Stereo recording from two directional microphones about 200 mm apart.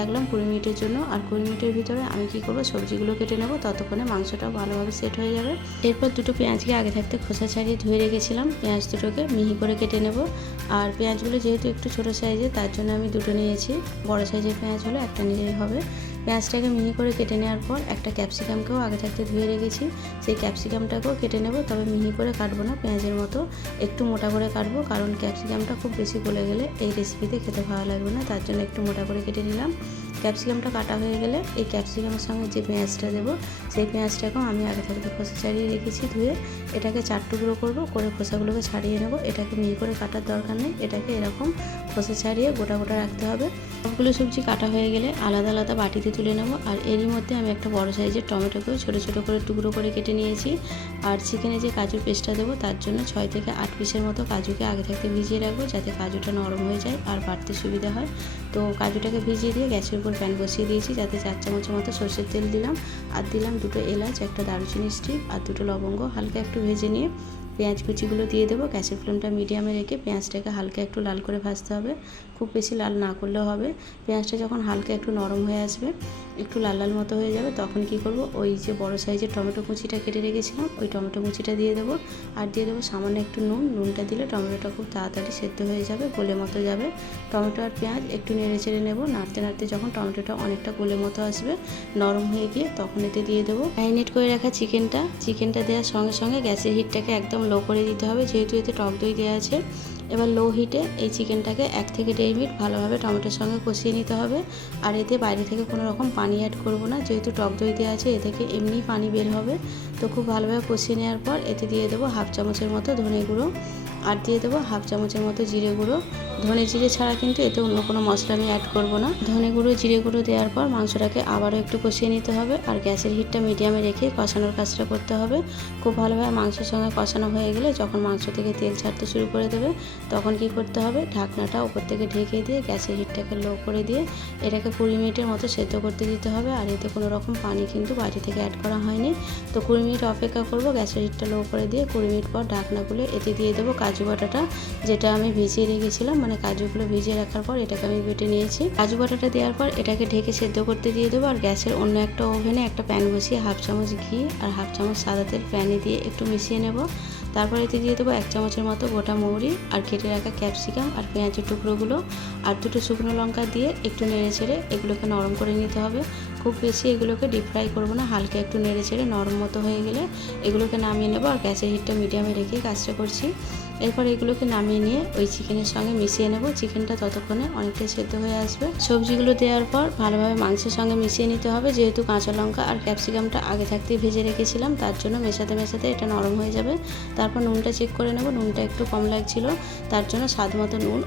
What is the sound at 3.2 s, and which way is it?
Speech, 20° left (ahead or behind).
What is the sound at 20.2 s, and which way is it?
Speech, 20° left (ahead or behind).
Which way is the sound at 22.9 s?
20° left (ahead or behind).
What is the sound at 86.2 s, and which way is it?
Music, 15° left (ahead or behind).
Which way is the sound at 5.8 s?
30° left (ahead or behind).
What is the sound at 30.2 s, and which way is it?
Speech, 15° left (ahead or behind).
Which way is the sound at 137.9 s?
20° left (ahead or behind).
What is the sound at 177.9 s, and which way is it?
A woman's voice, 20° left (ahead or behind).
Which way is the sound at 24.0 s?
20° left (ahead or behind).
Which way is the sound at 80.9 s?
20° left (ahead or behind).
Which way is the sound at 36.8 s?
15° left (ahead or behind).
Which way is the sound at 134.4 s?
25° left (ahead or behind).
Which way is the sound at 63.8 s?
20° left (ahead or behind).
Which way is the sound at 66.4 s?
20° left (ahead or behind).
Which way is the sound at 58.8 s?
20° left (ahead or behind).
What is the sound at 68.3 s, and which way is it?
A woman's voice, 20° left (ahead or behind).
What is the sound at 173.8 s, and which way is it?
A woman's voice, 25° left (ahead or behind).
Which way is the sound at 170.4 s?
25° left (ahead or behind).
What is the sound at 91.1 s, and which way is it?
A woman's voice, 20° left (ahead or behind).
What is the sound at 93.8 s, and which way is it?
A woman's voice, 35° left (ahead or behind).